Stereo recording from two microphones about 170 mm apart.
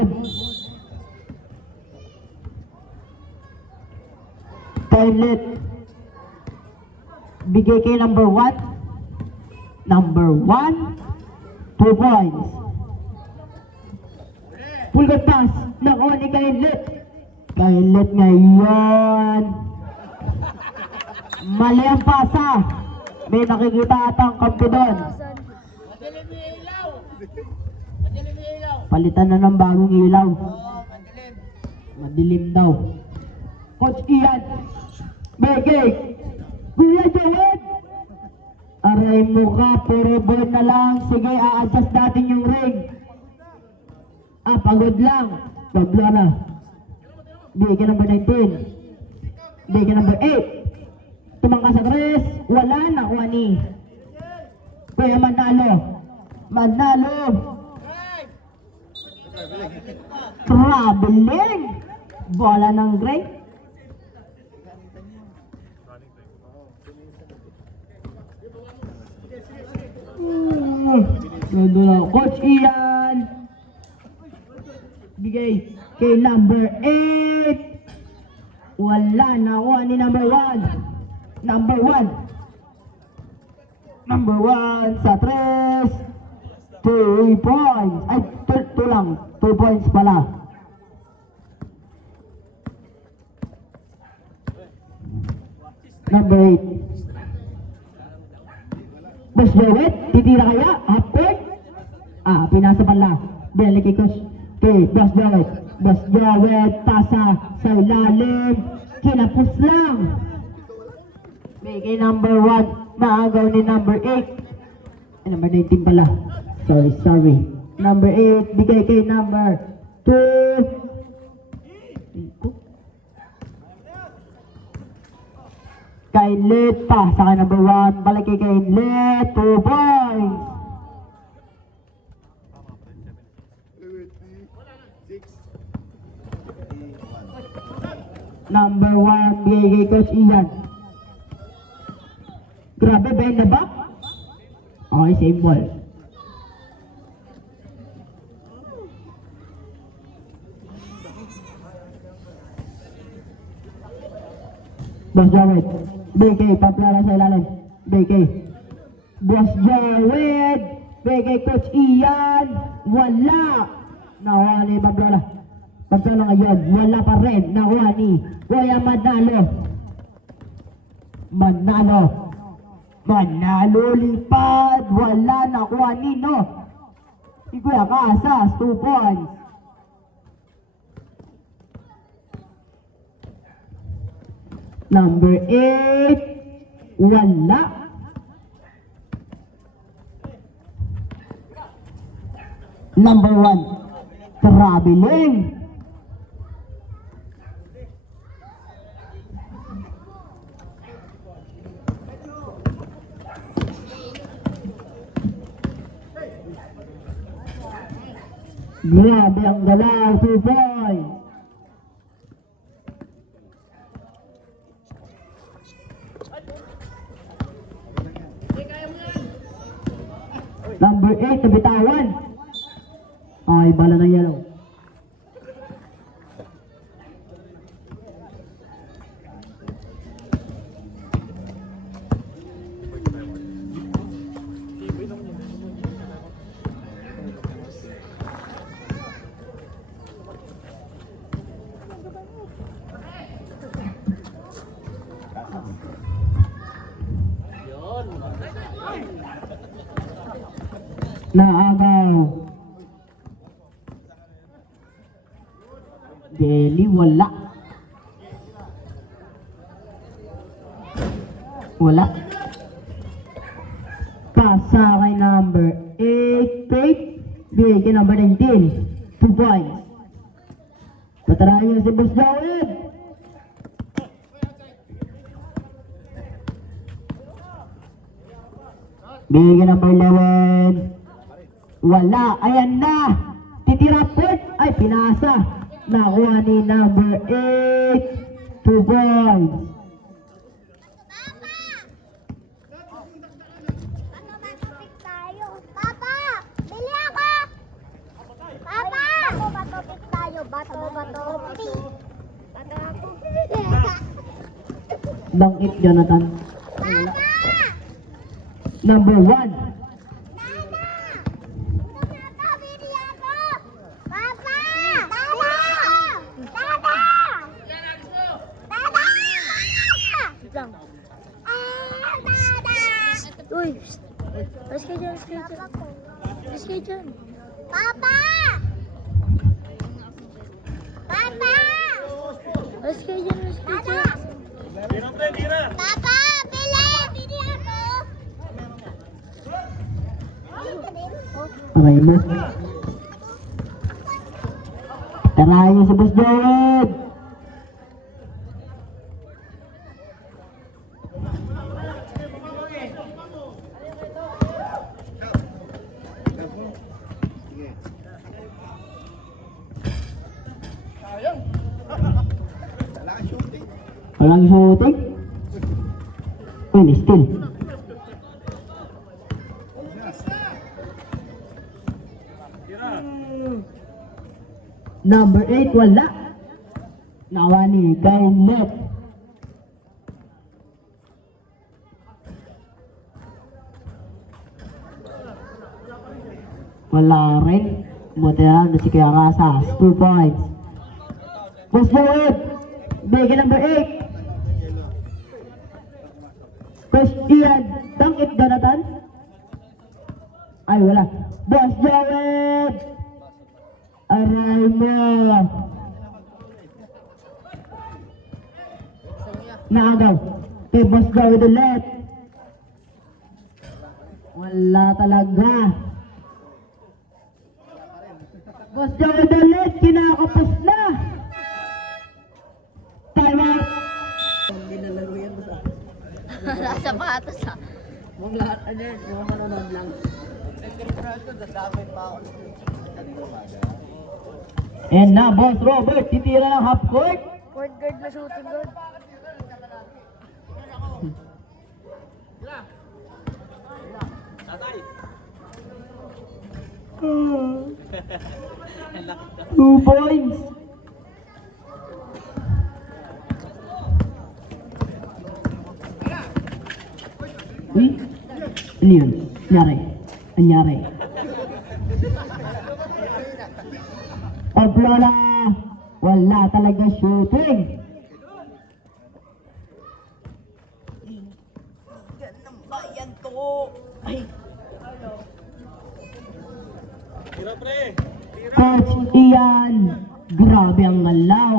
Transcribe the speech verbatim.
Scarlett, bigay kay number one. Number one, two points. Full court pass, nakuha ni Scarlett. Scarlett ngayon. Mali ang pasa. May nakikita atang kampi doon. Palitan na ng bagong ilaw. Madilim daw. Coach Ian, Begay, Kuya Joel. Aray mo ka, puro ball na lang. Sige, a-adjust natin yung ring. Ah, pagod lang. Dobla na. Bigay ka number nineteen. Bigay ka number eight. Tumangka sa tres. Wala, nakuha ni Kuya Manalo. Manalo. Traveling. Bola ng Gray. Hmm. Coach Ian. Bigay kay number eight. Wala, nakuha ni number one. Number one. Number one sa tres. Two points. Ay, two, two lang. Two points pala. Number eight. Boss Joel, titira kaya? Half court? Ah, pinasa pala. Balik kay Coach. Okay, Boss Joel. Boss Joel, tasa sa ilalim. Kinapos lang. Bigay number one. Maagaw ni number eight. Ay, number nineteen pala. Sorry, sorry. Number eight, bigay kay number two. Scarlett pa sa kay number one. Balik kay Scarlett. Two points. Number one, bigay kay Coach Ian. Grabe, behind the back. Okay, same ball. Boss Jawed, B K, paplara sa ilalim. B K. Boss Jawed, B K, Coach Ian. Wala. Nakuha ni Paplara. Paplara ngayon, wala pa rin. Nakuha ni Kuya Manalo. Manalo. Manalo lipad. Wala, nakuha ni no. Si Kuya Casas, two points. Number eight, wala. Number one, traveling. Grabe ang galaw, two points. Number eight, nabitawan. Ay, bala ng yellow. Naagaw. Deli wala. Wala. Pasa kay number eight, Kate. Bigay kay number nineteen. Two points. Patarayan si Boss Jawed. Bigay kay number eleven. Wala. Ayan na. Titira port. Ay, pinasa. Nakuha ni number eight. Two points. Bangkit Jonathan. Number one. Uy, alis kayo dyan, alis kayo dyan. Alis kayo dyan. Papa! Papa! Alis kayo dyan, alis kayo dyan. Papa! Bili! Bili ako! Aray mo. Tarayin si Boss Jawed. Walang shooting. Uy, still. Number eight, wala. Nawa ni kay left. Wala rin. Buti na si Kuya Casas. Two points. Boss Jawed. Bigay number eight. Christian, tangkit Jonathan. Ay, wala. Boss Jawed. Aray mo. Naagaw. Kay Boss Jawed ulit. Wala talaga. Boss Jawed ulit. Kinakapos na. Time out. Hindi nalaro yan mo sa wala sapatos ha. Mga lahat, ano yun, yung manonood lang. And na, Boss Robert, titira ng half court. Court guard na shooting guard. Two points. Uy, ano yun? Anyari? Anyari? Paglola, wala talaga shooting. Ganang bayan to. Ay. Coach Ian, grabe ang ngalaw.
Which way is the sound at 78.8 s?
60° left (ahead or behind).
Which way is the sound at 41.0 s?
30° left (ahead or behind).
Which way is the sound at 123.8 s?
45° right (ahead or behind).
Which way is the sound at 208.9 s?
55° left (ahead or behind).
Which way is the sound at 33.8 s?
55° left (ahead or behind).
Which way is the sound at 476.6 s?
55° left (ahead or behind).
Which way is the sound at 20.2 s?
30° left (ahead or behind).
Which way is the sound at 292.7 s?
50° right (ahead or behind).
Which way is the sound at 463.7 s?
60° left (ahead or behind).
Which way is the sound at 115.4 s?
55° left (ahead or behind).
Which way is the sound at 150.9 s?
35° right (ahead or behind).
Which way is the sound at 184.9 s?
55° left (ahead or behind).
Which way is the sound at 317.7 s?
60° left (ahead or behind).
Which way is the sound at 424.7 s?
60° left (ahead or behind).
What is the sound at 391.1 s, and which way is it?
Run, 30° left (ahead or behind).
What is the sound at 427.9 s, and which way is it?
A man's voice, 60° left (ahead or behind).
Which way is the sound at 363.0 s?
60° left (ahead or behind).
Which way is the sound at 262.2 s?
60° left (ahead or behind).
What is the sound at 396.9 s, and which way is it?
Speech, 55° left (ahead or behind).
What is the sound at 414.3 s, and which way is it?
A man's voice, 60° left (ahead or behind).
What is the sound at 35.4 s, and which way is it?
A man's voice, 55° left (ahead or behind).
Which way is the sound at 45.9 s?
55° left (ahead or behind).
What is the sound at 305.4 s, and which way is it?
A man's voice, 60° left (ahead or behind).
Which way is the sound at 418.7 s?
60° left (ahead or behind).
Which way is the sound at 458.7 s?
60° left (ahead or behind).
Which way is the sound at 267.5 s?
55° left (ahead or behind).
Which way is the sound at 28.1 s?
30° left (ahead or behind).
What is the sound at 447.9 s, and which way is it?
A man's voice, 25° left (ahead or behind).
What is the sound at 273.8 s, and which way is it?
Basketball bounce, centre (ahead or behind).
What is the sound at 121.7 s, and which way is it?
Music, 60° left (ahead or behind).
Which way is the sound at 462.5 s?
60° left (ahead or behind).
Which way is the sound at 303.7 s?
55° left (ahead or behind).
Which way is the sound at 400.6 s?
60° left (ahead or behind).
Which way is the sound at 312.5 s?
55° left (ahead or behind).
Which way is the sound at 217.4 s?
5° right (ahead or behind).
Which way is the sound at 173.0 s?
20° left (ahead or behind).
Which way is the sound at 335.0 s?
50° left (ahead or behind).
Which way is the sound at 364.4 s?
25° left (ahead or behind).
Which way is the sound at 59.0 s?
60° left (ahead or behind).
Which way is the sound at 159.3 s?
55° left (ahead or behind).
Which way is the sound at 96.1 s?
55° left (ahead or behind).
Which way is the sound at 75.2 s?
55° left (ahead or behind).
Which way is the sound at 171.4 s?
30° left (ahead or behind).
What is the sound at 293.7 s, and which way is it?
Music, 25° right (ahead or behind).